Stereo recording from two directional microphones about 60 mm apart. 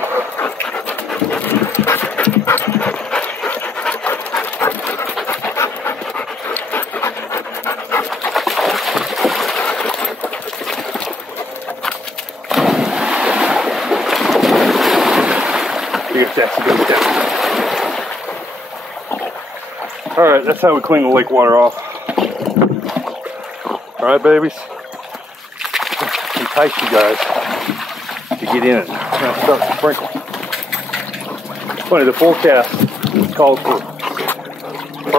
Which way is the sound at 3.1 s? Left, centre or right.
Centre.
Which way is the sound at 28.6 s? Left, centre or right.
Centre.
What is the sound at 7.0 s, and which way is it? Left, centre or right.
Pant, left.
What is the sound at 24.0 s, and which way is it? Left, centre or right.
Speech, centre.